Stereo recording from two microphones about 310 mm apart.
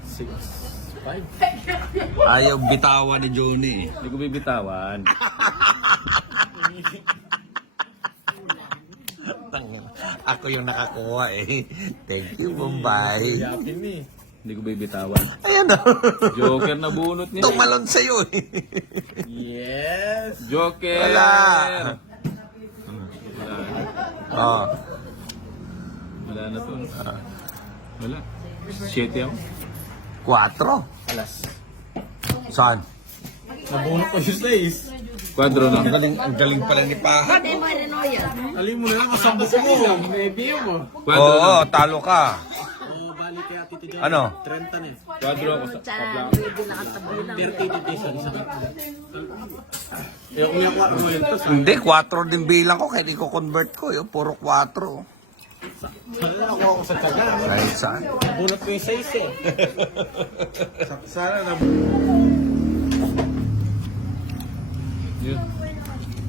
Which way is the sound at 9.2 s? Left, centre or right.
Centre.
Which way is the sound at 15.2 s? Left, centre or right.
Centre.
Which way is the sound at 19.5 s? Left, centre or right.
Centre.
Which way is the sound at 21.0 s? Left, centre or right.
Centre.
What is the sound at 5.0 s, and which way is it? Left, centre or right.
Snicker, centre.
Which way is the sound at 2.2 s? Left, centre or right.
Centre.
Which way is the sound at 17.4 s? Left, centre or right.
Centre.